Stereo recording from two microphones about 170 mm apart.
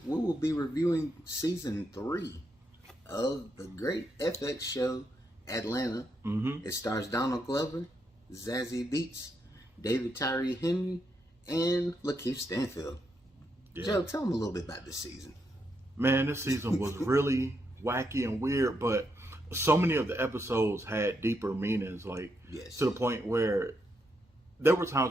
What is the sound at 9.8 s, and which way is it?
Speech, 15° left (ahead or behind).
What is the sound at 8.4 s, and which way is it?
Speech, 20° left (ahead or behind).